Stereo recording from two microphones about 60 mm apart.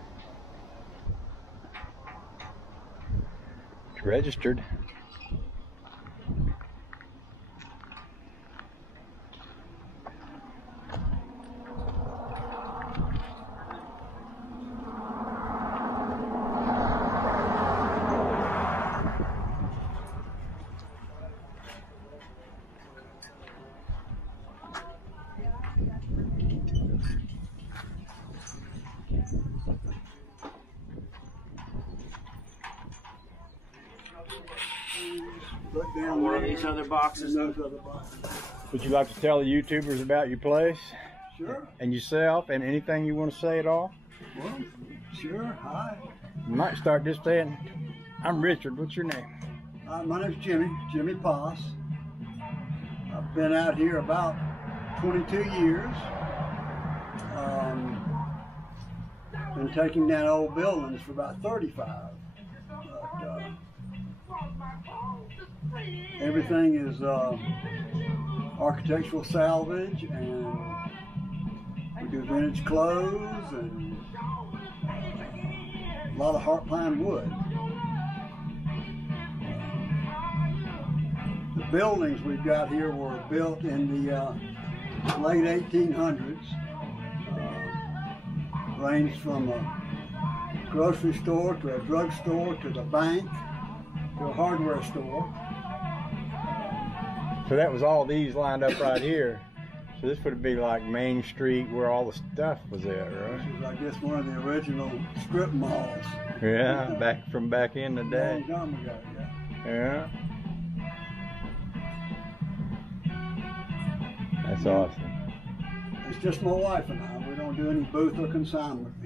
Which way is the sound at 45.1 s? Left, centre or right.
Centre.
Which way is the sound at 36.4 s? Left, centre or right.
Left.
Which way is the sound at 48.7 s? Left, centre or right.
Centre.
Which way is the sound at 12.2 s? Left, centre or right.
Right.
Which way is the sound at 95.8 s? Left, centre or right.
Left.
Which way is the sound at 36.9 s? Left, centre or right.
Left.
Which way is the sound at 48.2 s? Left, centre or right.
Right.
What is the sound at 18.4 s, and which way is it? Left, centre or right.
Vehicle, left.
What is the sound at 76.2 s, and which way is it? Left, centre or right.
Speech, centre.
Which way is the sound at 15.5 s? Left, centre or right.
Right.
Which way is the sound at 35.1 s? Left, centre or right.
Left.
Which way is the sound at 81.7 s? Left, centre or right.
Centre.